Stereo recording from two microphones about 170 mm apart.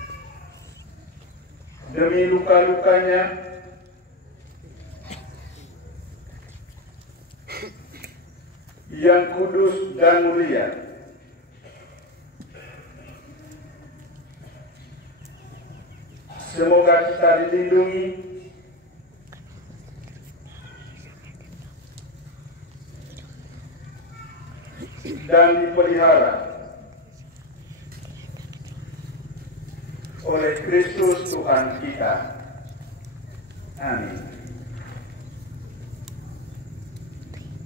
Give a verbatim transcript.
demi luka-lukanya yang kudus dan mulia, semoga kita dilindungi dan dipelihara oleh Kristus Tuhan kita. Amin.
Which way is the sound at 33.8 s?
75° left (ahead or behind).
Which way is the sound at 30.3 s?
65° left (ahead or behind).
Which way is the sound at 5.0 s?
40° left (ahead or behind).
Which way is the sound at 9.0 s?
65° left (ahead or behind).